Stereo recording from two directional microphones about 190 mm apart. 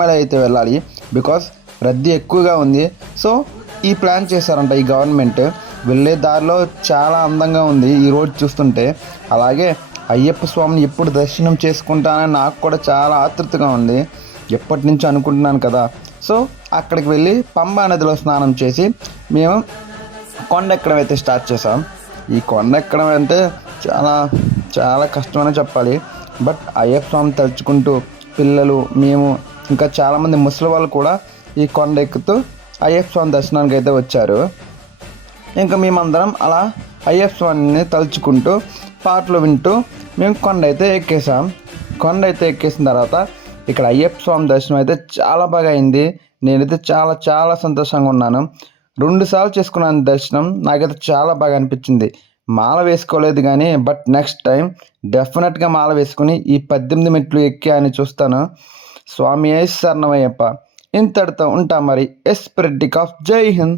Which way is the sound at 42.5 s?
30° right (ahead or behind).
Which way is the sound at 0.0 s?
35° right (ahead or behind).